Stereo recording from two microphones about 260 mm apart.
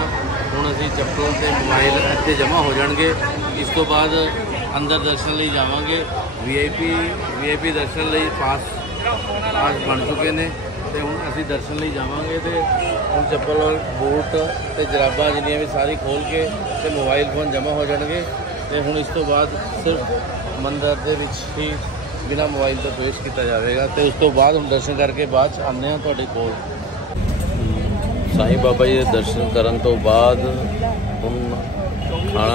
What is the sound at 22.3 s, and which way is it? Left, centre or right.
Speech, centre.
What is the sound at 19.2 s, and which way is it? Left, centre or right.
Speech, right.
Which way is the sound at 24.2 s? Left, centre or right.
Right.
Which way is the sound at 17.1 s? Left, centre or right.
Centre.